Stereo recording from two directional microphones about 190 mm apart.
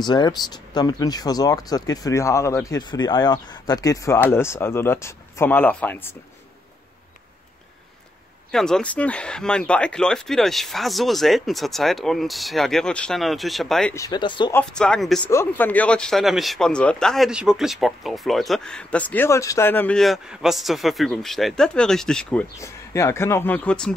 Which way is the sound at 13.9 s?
20° left (ahead or behind).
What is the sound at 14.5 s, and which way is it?
Speech, 5° left (ahead or behind).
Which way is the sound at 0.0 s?
20° left (ahead or behind).